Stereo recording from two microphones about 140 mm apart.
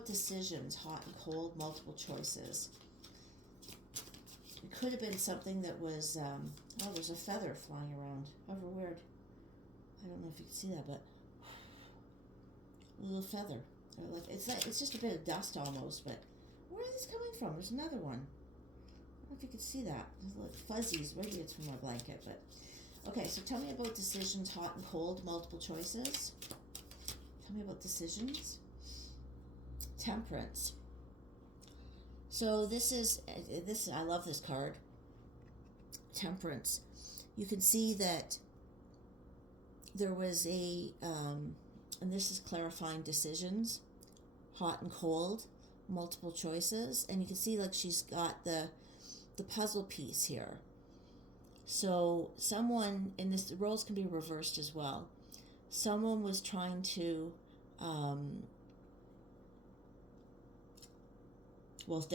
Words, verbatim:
decisions, hot and cold, multiple choices. It could have been something that was, um, oh, there's a feather flying around. However weird. I don't know if you can see that, but a little feather. Like it's like it's just a bit of dust almost, but where are these coming from? There's another one. I don't know if you can see that. There's like fuzzies. Maybe it's from my blanket, but okay. So tell me about decisions, hot and cold, multiple choices. Tell me about decisions. Temperance. So this is this. I love this card. Temperance. You can see that there was a, um, and this is clarifying decisions, hot and cold, multiple choices, and you can see like she's got the the puzzle piece here. So someone, and this, the roles can be reversed as well. Someone was trying to, um, well,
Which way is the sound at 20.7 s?
65° right (ahead or behind).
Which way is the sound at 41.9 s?
55° right (ahead or behind).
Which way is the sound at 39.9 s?
70° right (ahead or behind).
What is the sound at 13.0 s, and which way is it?
Speech, 55° right (ahead or behind).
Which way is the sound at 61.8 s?
45° right (ahead or behind).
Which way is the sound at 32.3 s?
55° right (ahead or behind).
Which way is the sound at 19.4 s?
70° right (ahead or behind).